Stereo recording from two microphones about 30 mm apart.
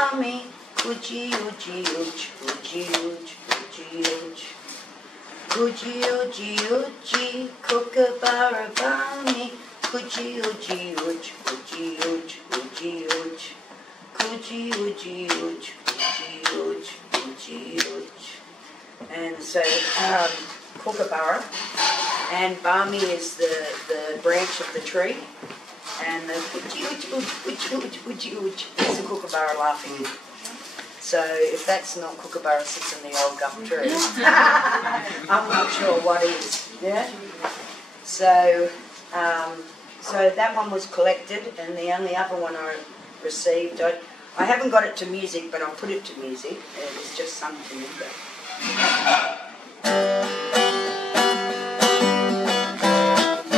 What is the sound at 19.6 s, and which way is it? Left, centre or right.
Speech, left.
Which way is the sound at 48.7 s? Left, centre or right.
Left.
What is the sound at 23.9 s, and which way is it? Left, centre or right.
Speech, centre.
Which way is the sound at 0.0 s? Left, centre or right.
Centre.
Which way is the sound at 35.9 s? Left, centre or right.
Left.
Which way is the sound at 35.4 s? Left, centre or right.
Left.